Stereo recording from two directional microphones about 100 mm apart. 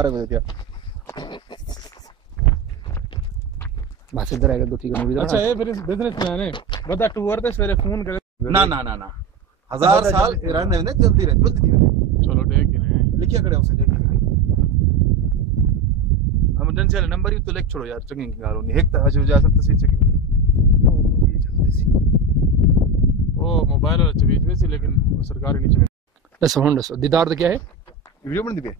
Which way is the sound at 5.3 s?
25° right (ahead or behind).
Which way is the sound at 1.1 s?
50° left (ahead or behind).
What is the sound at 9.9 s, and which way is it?
Speech, 25° right (ahead or behind).